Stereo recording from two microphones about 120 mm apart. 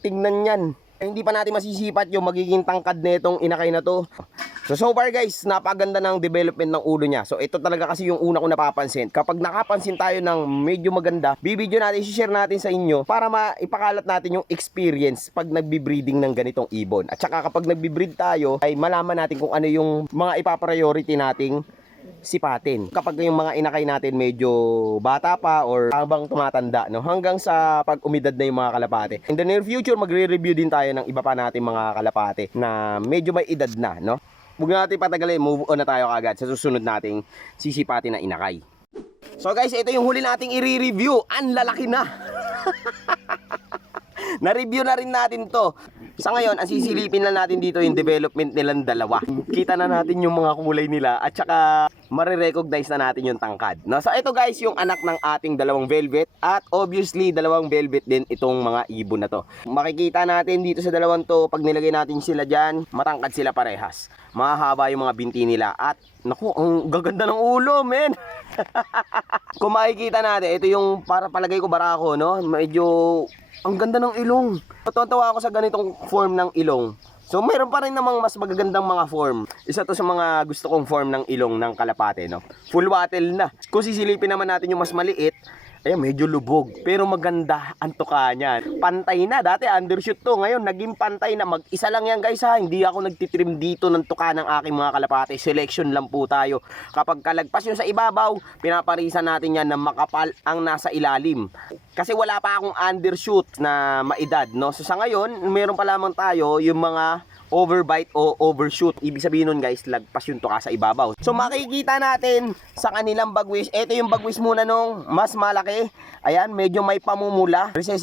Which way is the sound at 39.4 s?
Centre (ahead or behind).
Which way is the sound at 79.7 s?
15° left (ahead or behind).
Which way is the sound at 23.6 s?
5° right (ahead or behind).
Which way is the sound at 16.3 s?
Centre (ahead or behind).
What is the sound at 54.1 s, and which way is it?
Speech, 10° right (ahead or behind).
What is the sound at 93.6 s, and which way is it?
Speech, 5° right (ahead or behind).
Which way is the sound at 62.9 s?
30° left (ahead or behind).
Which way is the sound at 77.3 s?
5° right (ahead or behind).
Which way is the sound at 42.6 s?
45° left (ahead or behind).